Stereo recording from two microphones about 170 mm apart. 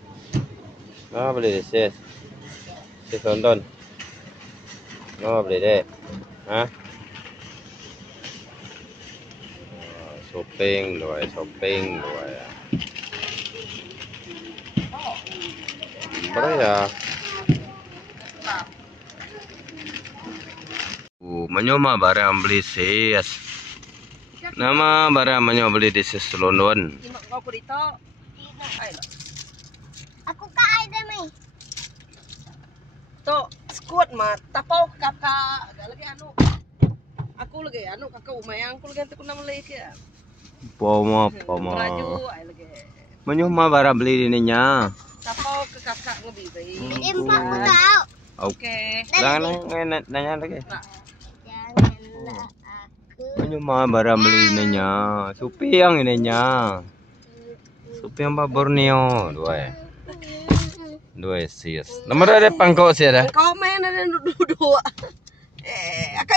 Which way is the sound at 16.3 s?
Centre (ahead or behind).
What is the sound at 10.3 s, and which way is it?
Speech, centre (ahead or behind).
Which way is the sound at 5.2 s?
10° right (ahead or behind).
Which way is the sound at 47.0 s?
50° left (ahead or behind).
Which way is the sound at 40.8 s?
5° left (ahead or behind).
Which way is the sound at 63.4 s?
15° right (ahead or behind).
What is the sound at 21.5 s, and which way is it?
Speech, 25° right (ahead or behind).